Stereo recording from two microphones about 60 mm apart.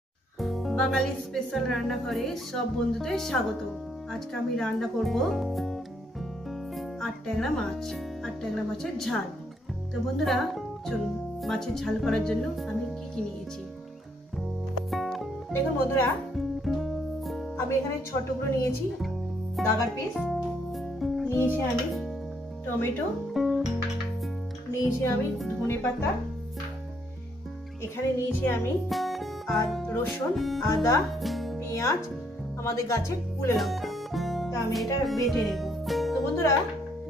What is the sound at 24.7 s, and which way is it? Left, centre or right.
Speech, left.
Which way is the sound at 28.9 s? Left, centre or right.
Centre.